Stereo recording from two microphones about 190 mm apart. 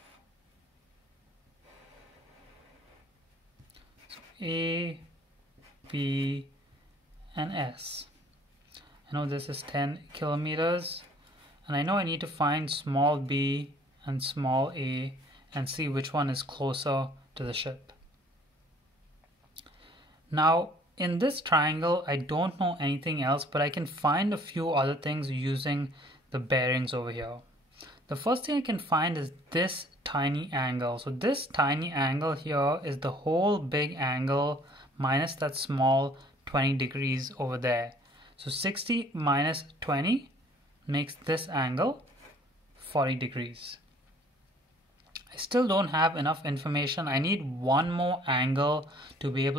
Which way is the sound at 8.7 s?
25° right (ahead or behind).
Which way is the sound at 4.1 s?
25° right (ahead or behind).